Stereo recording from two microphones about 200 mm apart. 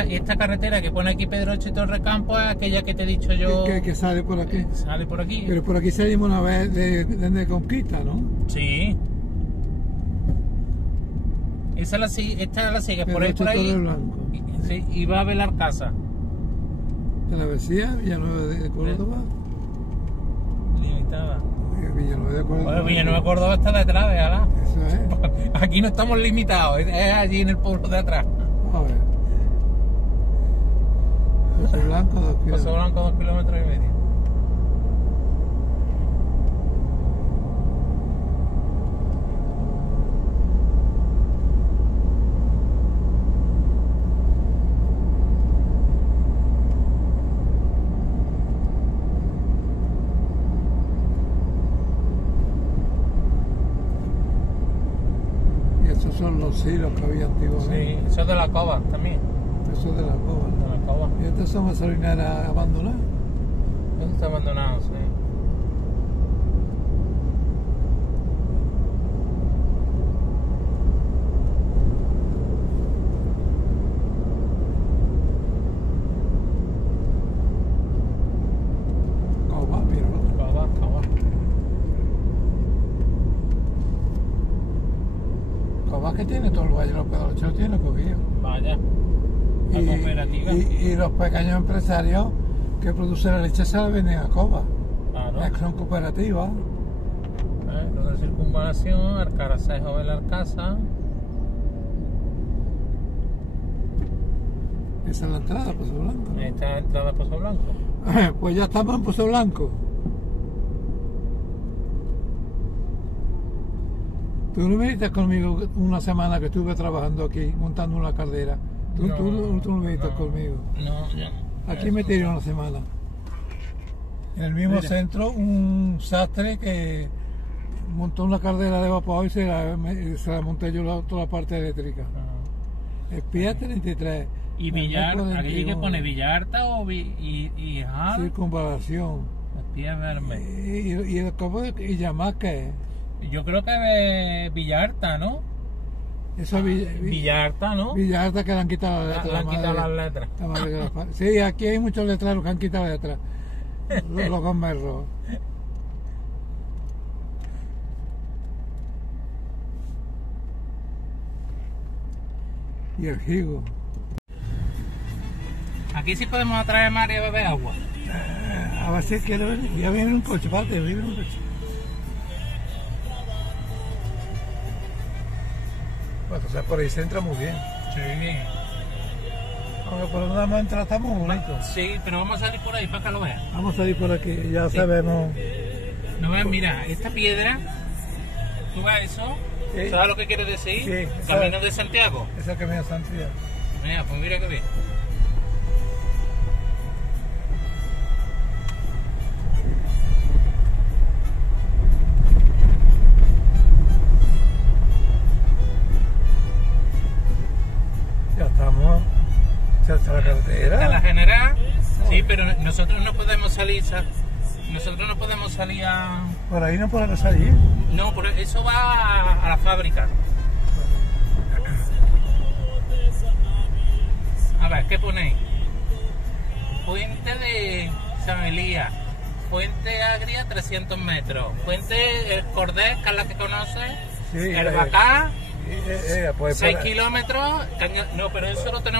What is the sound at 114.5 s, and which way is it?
Speech, 5° left (ahead or behind).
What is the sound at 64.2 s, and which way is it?
Speech, 15° right (ahead or behind).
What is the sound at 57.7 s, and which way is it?
Speech, 20° right (ahead or behind).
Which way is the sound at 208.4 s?
5° left (ahead or behind).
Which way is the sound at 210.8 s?
60° right (ahead or behind).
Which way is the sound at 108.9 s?
10° left (ahead or behind).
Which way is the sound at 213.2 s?
60° right (ahead or behind).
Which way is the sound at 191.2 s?
50° right (ahead or behind).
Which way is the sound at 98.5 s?
20° right (ahead or behind).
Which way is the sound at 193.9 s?
55° right (ahead or behind).